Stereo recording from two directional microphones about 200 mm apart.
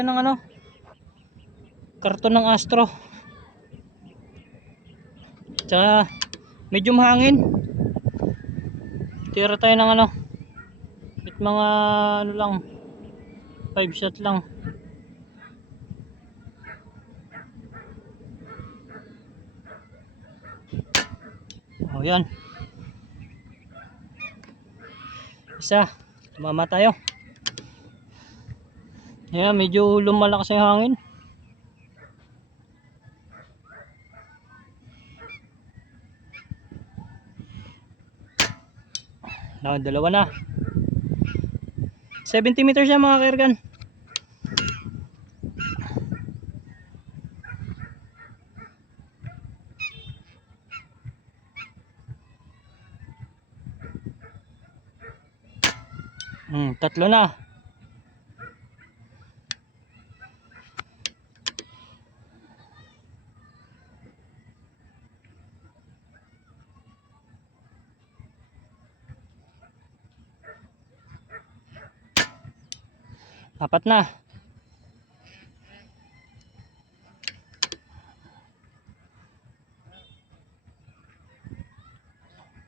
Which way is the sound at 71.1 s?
50° right (ahead or behind).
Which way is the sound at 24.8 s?
60° right (ahead or behind).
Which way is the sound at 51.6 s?
50° right (ahead or behind).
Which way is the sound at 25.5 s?
35° right (ahead or behind).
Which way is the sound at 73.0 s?
40° right (ahead or behind).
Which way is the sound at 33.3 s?
50° right (ahead or behind).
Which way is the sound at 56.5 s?
30° right (ahead or behind).